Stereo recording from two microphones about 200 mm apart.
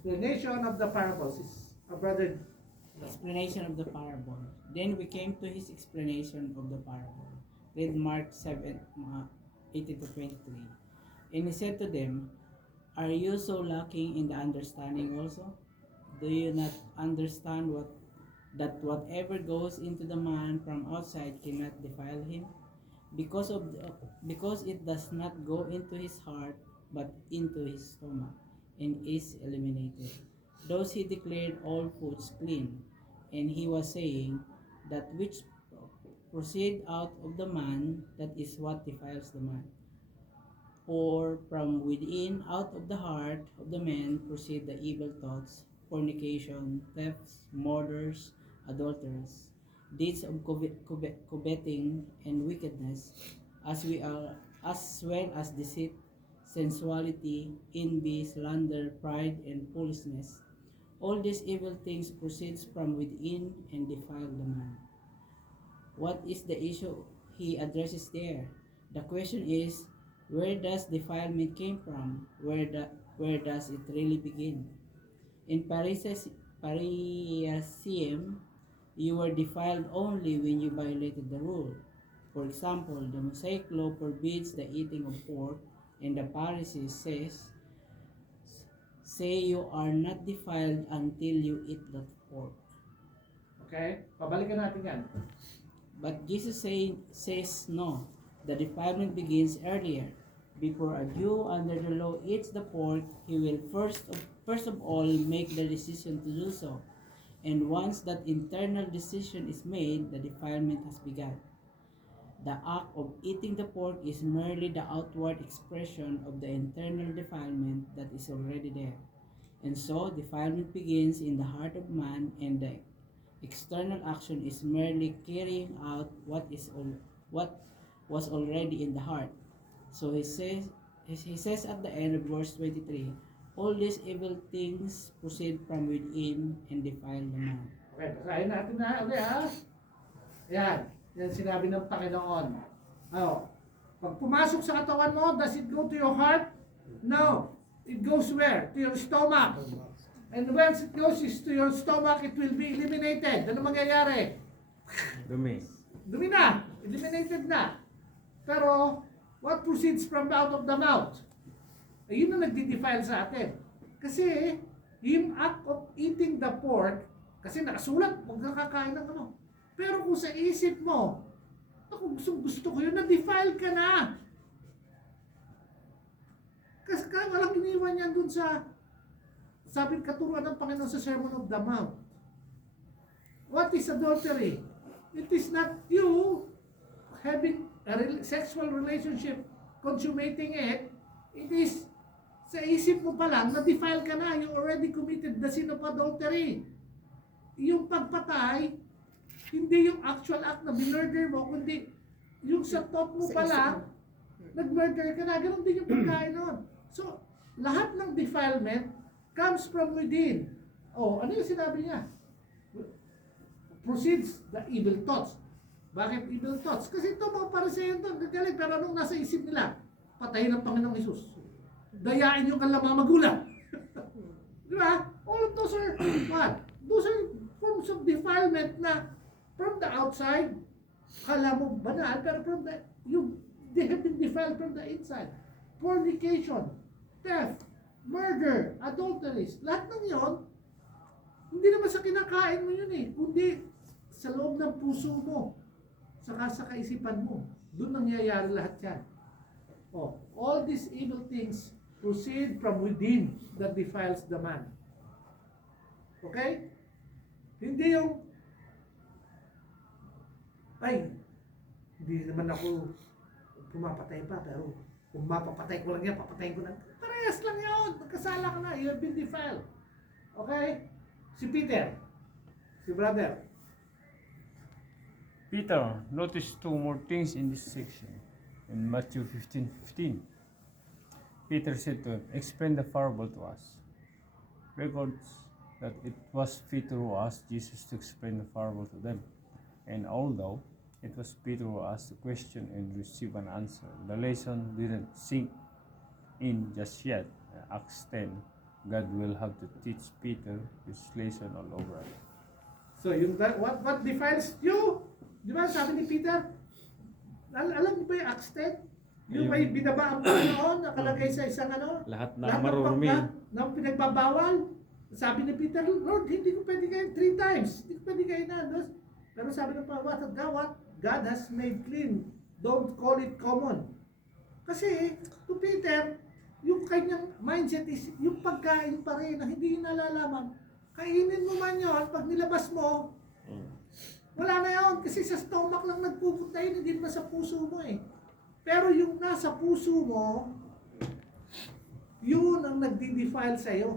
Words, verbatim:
explanation of the parables is a brother. Explanation of the parable. Then we came to his explanation of the parable. Read Mark seven, eighteen to twenty-three. And he said to them, "Are you so lacking in the understanding also? Do you not understand what that whatever goes into the man from outside cannot defile him? Because of the, because it does not go into his heart, but into his stomach, and is eliminated. Thus he declared all foods clean, and he was saying, that which proceed out of the man, that is what defiles the man. For from within, out of the heart of the man, proceed the evil thoughts, fornication, thefts, murders, adulteries, deeds of coveting and wickedness, as we are, as well as deceit, sensuality, envy, slander, pride, and foolishness. All these evil things proceeds from within and defile the man." What is the issue he addresses there? The question is, where does defilement came from? Where the, where does it really begin? In Pharisaicism, you were defiled only when you violated the rule. For example, the Mosaic law forbids the eating of pork, and the Pharisees says, say you are not defiled until you eat that pork. Okay, pabalikan natin yan. But Jesus say, says no. The defilement begins earlier. Before a Jew under the law eats the pork, he will first of, first of all make the decision to do so. And once that internal decision is made, the defilement has begun. The act of eating the pork is merely the outward expression of the internal defilement that is already there. And so, defilement begins in the heart of man, and the external action is merely carrying out what is what was already in the heart. So he says, he says at the end of verse twenty-three, all these evil things proceed from within and defile the man. Okay, basahin natin na ulit ha. Yan, yan sinabi ng Panginoon. Oh, pag pumasok sa katawan mo, does it go to your heart? No. It goes where? To your stomach. And once it goes to your stomach, it will be eliminated. Ano mangyayari? Dumi. Dumi na. Eliminated na. Pero, what proceeds from out of the mouth? Ayun na nagdi-defile sa atin. Kasi, yung act of eating the pork, kasi nakasulat, huwag nakakain ng ano. Pero kung sa isip mo, ako gusto, gusto ko yun, na-defile ka na. Kasi kaya walang iniwan yan dun sa sabi katuruan ng Panginoon sa Sermon of the Mount. What is adultery? It is not you having a sexual relationship, consummating it. It is sa isip mo pa lang, na-defile ka na, you already committed the sin of adultery. Yung pagpatay, hindi yung actual act na binurder mo, kundi yung sa thought mo pa lang, nag-murder ka na. Ganon din yung pagkain nun. So, lahat ng defilement comes from within. Oh, ano yung sinabi niya? Proceeds the evil thoughts. Bakit evil thoughts? Kasi ito mga Pariseo ito, gagaling, pero anong nasa isip nila? Patayin ang Panginoong Hesus. Dayain yung kanilang mga magulang. Di ba? All of those are, what? Those are forms of defilement na from the outside, kala mo banal, pero from the, you, they have been defiled from the inside. Fornication, theft, murder, adulteries, lahat ng yon, hindi naman sa kinakain mo yun eh, kundi sa loob ng puso mo, saka sa kaisipan mo. Doon nangyayari lahat yan. Oh, all these evil things proceed from within that defiles the man. Okay? Hindi yung, ay, hindi naman ako pumapatay pa, pero kung mapapatay ko lang yan, papatayin ko lang. Parehas lang yun. Nagkasala ka na. You have been defiled. Okay? Si Peter. Si brother. Peter, notice two more things in this section. In Matthew fifteen fifteen. Peter said to him, explain the parable to us. Records that it was Peter who asked Jesus to explain the parable to them. And although it was Peter who asked the question and received an answer, the lesson didn't sink in just yet. Acts ten, God will have to teach Peter his lesson all over again. So, yung, what, what defiles you? Di ba sabi ni Peter? Al alam niyo ba yung Acts ten? Yung may binaba ang Panginoon, nakalagay sa isang ano? Lahat na marurumi. Lahat ng pinagbabawal. Sabi ni Peter, Lord, hindi ko pwede kayo three times. Hindi ko pwede kayo na. No? Pero sabi ng Panginoon, what, what God has made clean, don't call it common. Kasi, to Peter, yung kanyang mindset is, yung pagkain pa rin na hindi nalalaman. Kainin mo man yun, pag nilabas mo, wala na yun. Kasi sa stomach lang nagpupunta yun, hindi naman sa puso mo eh. Pero yung nasa puso mo, yun ang nagdi-defile sa'yo.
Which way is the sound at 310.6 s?
60° left (ahead or behind).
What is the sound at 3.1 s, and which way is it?
Speech, 30° left (ahead or behind).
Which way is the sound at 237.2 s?
60° left (ahead or behind).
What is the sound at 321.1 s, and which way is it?
A woman's voice, 60° left (ahead or behind).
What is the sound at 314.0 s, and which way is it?
A woman's voice, 60° left (ahead or behind).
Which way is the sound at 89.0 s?
30° left (ahead or behind).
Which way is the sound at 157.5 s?
60° left (ahead or behind).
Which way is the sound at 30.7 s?
30° left (ahead or behind).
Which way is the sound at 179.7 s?
60° left (ahead or behind).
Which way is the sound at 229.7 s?
55° left (ahead or behind).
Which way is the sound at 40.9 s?
30° left (ahead or behind).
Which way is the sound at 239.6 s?
60° left (ahead or behind).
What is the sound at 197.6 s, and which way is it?
A woman's voice, 60° left (ahead or behind).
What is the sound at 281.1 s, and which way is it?
Speech, 15° right (ahead or behind).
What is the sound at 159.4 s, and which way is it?
A woman's voice, 60° left (ahead or behind).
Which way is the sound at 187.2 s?
60° left (ahead or behind).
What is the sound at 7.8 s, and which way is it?
Speech, 30° left (ahead or behind).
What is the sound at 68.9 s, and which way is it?
A woman's voice, 30° left (ahead or behind).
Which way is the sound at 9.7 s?
30° left (ahead or behind).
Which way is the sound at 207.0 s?
55° left (ahead or behind).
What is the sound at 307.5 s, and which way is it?
A woman's voice, 60° left (ahead or behind).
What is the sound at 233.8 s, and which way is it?
A woman's voice, 60° left (ahead or behind).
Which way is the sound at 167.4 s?
55° left (ahead or behind).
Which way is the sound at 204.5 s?
60° left (ahead or behind).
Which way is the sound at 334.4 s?
55° left (ahead or behind).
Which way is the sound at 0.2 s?
55° left (ahead or behind).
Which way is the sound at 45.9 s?
30° left (ahead or behind).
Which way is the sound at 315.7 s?
60° left (ahead or behind).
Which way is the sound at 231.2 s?
55° left (ahead or behind).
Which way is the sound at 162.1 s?
60° left (ahead or behind).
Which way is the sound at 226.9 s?
60° left (ahead or behind).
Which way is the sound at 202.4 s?
55° left (ahead or behind).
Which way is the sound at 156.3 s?
55° left (ahead or behind).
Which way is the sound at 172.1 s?
60° left (ahead or behind).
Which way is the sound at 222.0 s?
60° left (ahead or behind).